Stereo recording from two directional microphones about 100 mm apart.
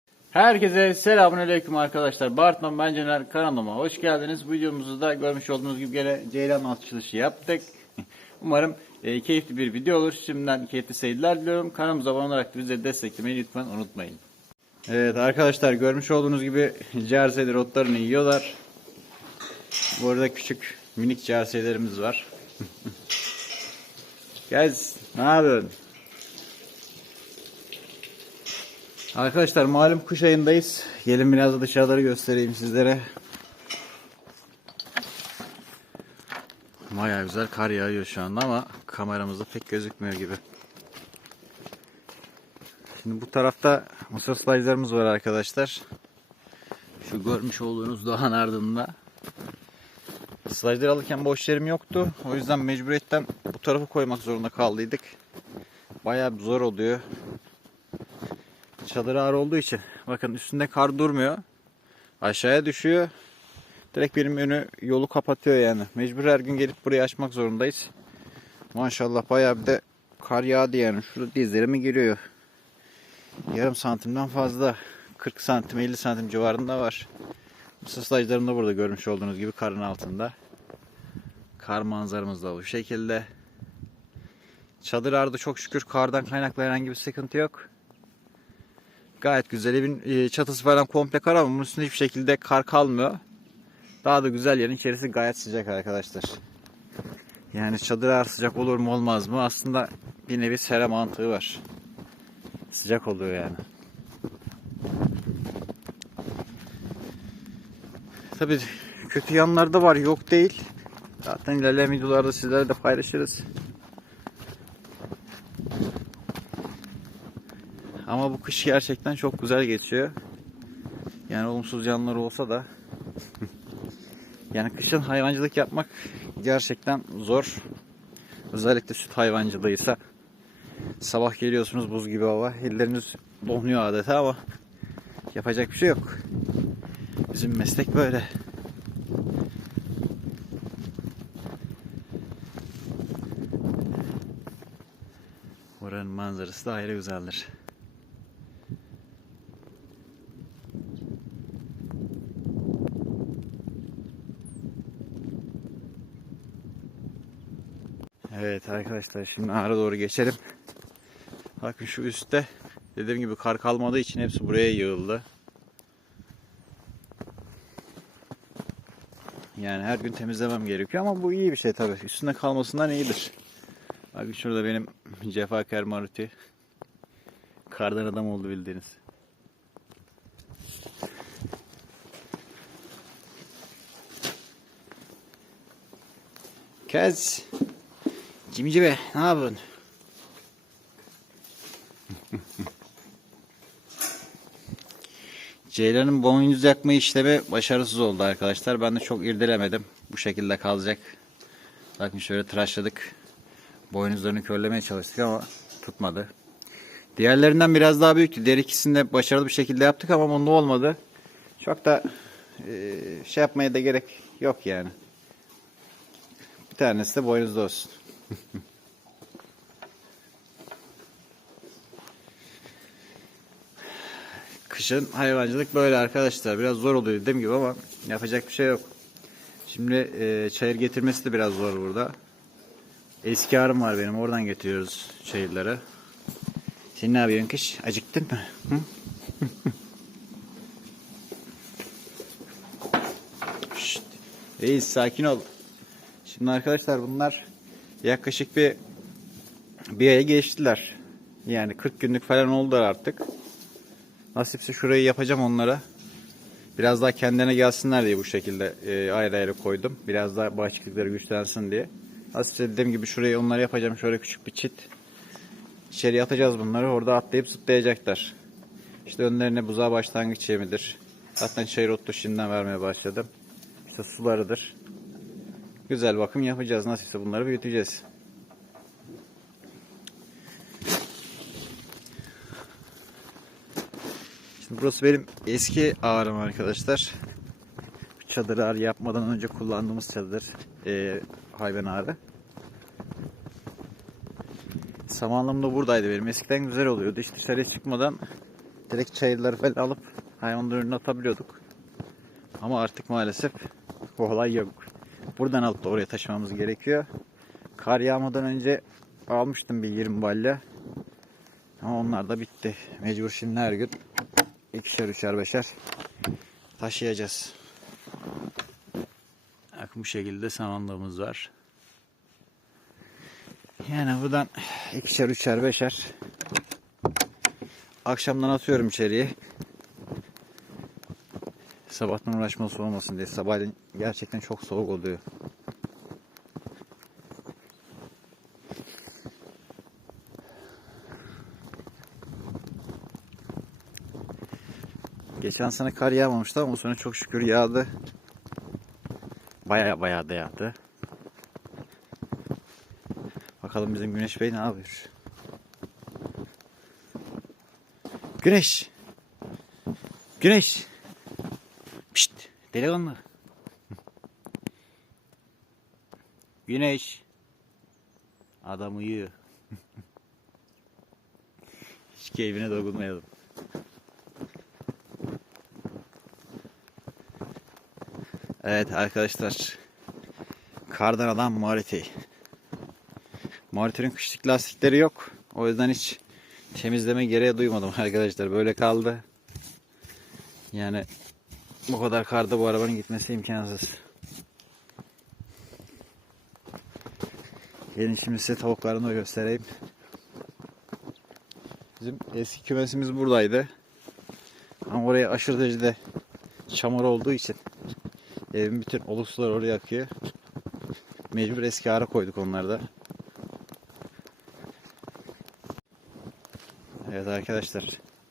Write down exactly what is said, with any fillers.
Herkese selamünaleyküm arkadaşlar. Bartman Ben Caner kanalıma hoş geldiniz. Bu videomuzda da görmüş olduğunuz gibi gene ceylan açılışı yaptık. Umarım e, keyifli bir video olur. Şimdiden keyifli seyirler diliyorum. Kanalımıza abone olarak bizi desteklemeyi lütfen unutmayın. Evet arkadaşlar, görmüş olduğunuz gibi cerseyler otlarını yiyorlar. Bu arada küçük minik cerseylerimiz var. Gez, ne yapıyorsun? Arkadaşlar malum kış ayındayız. Gelin biraz da dışarıları göstereyim sizlere. Bayağı güzel kar yağıyor şu anda ama kameramızda pek gözükmüyor gibi. Şimdi bu tarafta mısır slice'larımız var arkadaşlar. Şu görmüş olduğunuz dağın ardında. Slice'ları alırken boş yerim yoktu. O yüzden mecburiyetten bu tarafa koymak zorunda kaldıydık. Bayağı zor oluyor. Çadır ağır olduğu için. Bakın üstünde kar durmuyor. Aşağıya düşüyor. Direkt benim önü yolu kapatıyor yani. Mecbur her gün gelip burayı açmak zorundayız. Maşallah bayağı bir de kar yağdı yani. Şurada dizlerime giriyor. Yarım santimden fazla. kırk santim elli santim civarında var. Mısır slice'larını da burada görmüş olduğunuz gibi karın altında. Kar manzaramız da bu şekilde. Çadır ağrıda çok şükür kardan kaynaklı herhangi bir sıkıntı yok. Gayet güzel. Evin çatısı falan komple kar ama bunun üstünde hiçbir şekilde kar kalmıyor. Daha da güzel, yerin içerisi gayet sıcak arkadaşlar. Yani çadır ağır sıcak olur mu olmaz mı? Aslında bir nevi sera mantığı var. Sıcak oluyor yani. Tabii kötü yanları da var, yok değil. Zaten ilerleyen videolarda sizlerle de paylaşırız. Ama bu kış gerçekten çok güzel geçiyor. Yani olumsuz yanları olsa da yani kışın hayvancılık yapmak gerçekten zor. Özellikle süt hayvancılığıysa sabah geliyorsunuz, buz gibi hava, elleriniz donuyor adeta ama yapacak bir şey yok. Bizim meslek böyle. Buranın manzarası da ayrı güzeldir. Evet arkadaşlar, şimdi ağra doğru geçelim. Bakın şu üstte dediğim gibi kar kalmadığı için hepsi buraya yığıldı. Yani her gün temizlemem gerekiyor ama bu iyi bir şey tabii. Üstünde kalmasından iyidir. Bakın şurada benim cefakar Maruti. Kardan adam oldu bildiğiniz. Kez. Cimci be, ne yapıyorsun? Ceylan'ın boynuz yakma işlemi başarısız oldu arkadaşlar. Ben de çok irdelemedim. Bu şekilde kalacak. Bakın şöyle tıraşladık. Boynuzlarını körlemeye çalıştık ama tutmadı. Diğerlerinden biraz daha büyüktü. Diğer ikisini de başarılı bir şekilde yaptık ama bunda olmadı. Çok da e, şey yapmaya da gerek yok yani. Bir tanesi de boynuzda olsun. Kışın hayvancılık böyle arkadaşlar. Biraz zor oluyor dediğim gibi ama yapacak bir şey yok. Şimdi e, çayır getirmesi de biraz zor burada. Eski arım var benim. Oradan getiriyoruz çayırları. Sen ne yapıyorsun kış? Acıktın mı? Hı? Şşt. Reis sakin ol. Şimdi arkadaşlar bunlar yaklaşık bir bir aya geçtiler. Yani kırk günlük falan oldular artık. Nasipse şurayı yapacağım onlara. Biraz daha kendine gelsinler diye bu şekilde e, ayrı ayrı koydum. Biraz daha bağışıklıkları güçlensin diye. Nasipse dediğim gibi şurayı onları yapacağım. Şöyle küçük bir çit. İçeriye atacağız bunları. Orada atlayıp zıplayacaklar. İşte önlerine buzağa başlangıç yemidir. Zaten çayır otlu şimdiden vermeye başladım. İşte sularıdır. Güzel bakım yapacağız. Nasipse bunları büyüteceğiz. Şimdi burası benim eski ağrım arkadaşlar. Çadır ağrı yapmadan önce kullandığımız çadır. Ee, hayvan ağrı. Samanlığım da buradaydı benim. Eskiden güzel oluyordu. Hiç dışarıya çıkmadan direkt çayırları falan alıp hayvanların önüne atabiliyorduk. Ama artık maalesef bu olay yok. Buradan alıp da oraya taşımamız gerekiyor. Kar yağmadan önce almıştım bir yirmi balya. Ama onlar da bitti. Mecbur şimdi her gün ikişer, üçer, beşer taşıyacağız. Bakın bu şekilde samanlığımız var. Yani buradan ikişer, üçer, beşer akşamdan atıyorum içeriye. Sabahtan uğraşması olmasın diye. Sabahleyin gerçekten çok soğuk oluyor. Geçen sene kar yağmamıştı ama bu sene çok şükür yağdı. Baya baya da yağdı. Bakalım bizim Güneş Bey ne yapıyor? Güneş! Güneş! Pişt! Delikanlı! Güneş! Adam uyuyor. Hiç keyfine dokunmayalım. Evet arkadaşlar. Kardan adam Mariti. Mariti'nin kışlık lastikleri yok. O yüzden hiç temizleme gereği duymadım arkadaşlar. Böyle kaldı. Yani bu kadar karda bu arabanın gitmesi imkansız. Gelin şimdi size tavuklarını da göstereyim. Bizim eski kümesimiz buradaydı. Ama oraya aşırı derecede çamur olduğu için evin bütün oluk suları oraya akıyor. Mecbur eski ara koyduk onları da. Evet arkadaşlar.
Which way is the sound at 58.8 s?
10° right (ahead or behind).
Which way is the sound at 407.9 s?
50° right (ahead or behind).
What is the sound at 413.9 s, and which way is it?
Run, 30° right (ahead or behind).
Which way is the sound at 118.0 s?
5° right (ahead or behind).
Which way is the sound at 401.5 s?
50° right (ahead or behind).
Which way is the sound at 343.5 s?
35° right (ahead or behind).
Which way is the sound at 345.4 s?
20° right (ahead or behind).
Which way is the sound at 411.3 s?
45° right (ahead or behind).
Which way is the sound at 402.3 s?
55° right (ahead or behind).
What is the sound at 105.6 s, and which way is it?
Vehicle, 10° right (ahead or behind).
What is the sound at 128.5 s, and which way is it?
Speech, 30° right (ahead or behind).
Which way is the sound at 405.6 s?
40° right (ahead or behind).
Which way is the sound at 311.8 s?
25° right (ahead or behind).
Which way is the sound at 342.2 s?
40° right (ahead or behind).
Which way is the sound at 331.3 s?
25° right (ahead or behind).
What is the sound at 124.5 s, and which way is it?
Speech, 20° right (ahead or behind).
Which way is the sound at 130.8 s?
30° right (ahead or behind).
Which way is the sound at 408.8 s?
55° right (ahead or behind).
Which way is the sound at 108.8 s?
20° right (ahead or behind).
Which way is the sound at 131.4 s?
10° right (ahead or behind).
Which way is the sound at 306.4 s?
25° right (ahead or behind).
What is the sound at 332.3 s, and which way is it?
Speech, 30° right (ahead or behind).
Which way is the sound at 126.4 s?
35° right (ahead or behind).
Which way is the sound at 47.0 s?
5° left (ahead or behind).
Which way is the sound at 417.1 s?
Centre (ahead or behind).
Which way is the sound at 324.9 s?
25° right (ahead or behind).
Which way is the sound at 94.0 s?
15° right (ahead or behind).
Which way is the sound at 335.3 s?
30° right (ahead or behind).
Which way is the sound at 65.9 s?
15° left (ahead or behind).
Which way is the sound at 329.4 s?
30° right (ahead or behind).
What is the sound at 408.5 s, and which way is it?
Speech, 35° right (ahead or behind).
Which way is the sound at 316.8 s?
Centre (ahead or behind).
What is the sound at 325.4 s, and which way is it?
Speech, 25° right (ahead or behind).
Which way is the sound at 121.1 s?
10° right (ahead or behind).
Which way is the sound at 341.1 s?
25° right (ahead or behind).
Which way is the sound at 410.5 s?
35° right (ahead or behind).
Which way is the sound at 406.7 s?
55° right (ahead or behind).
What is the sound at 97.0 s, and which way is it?
Speech, 25° right (ahead or behind).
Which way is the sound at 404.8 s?
25° right (ahead or behind).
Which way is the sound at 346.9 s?
15° right (ahead or behind).